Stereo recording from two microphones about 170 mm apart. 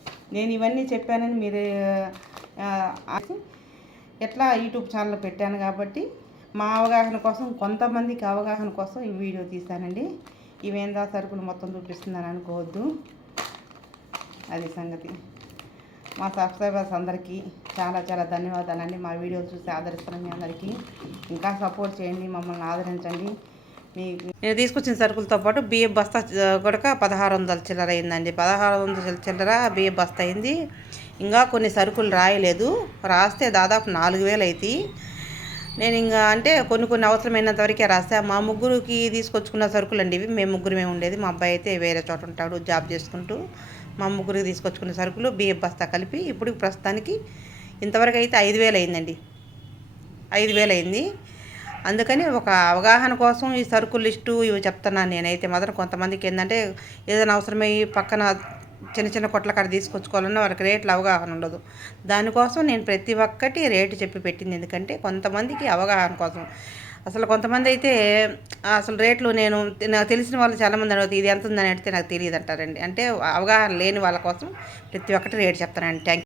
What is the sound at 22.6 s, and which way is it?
Speech, centre (ahead or behind).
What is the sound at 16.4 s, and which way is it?
Speech, centre (ahead or behind).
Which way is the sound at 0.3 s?
Centre (ahead or behind).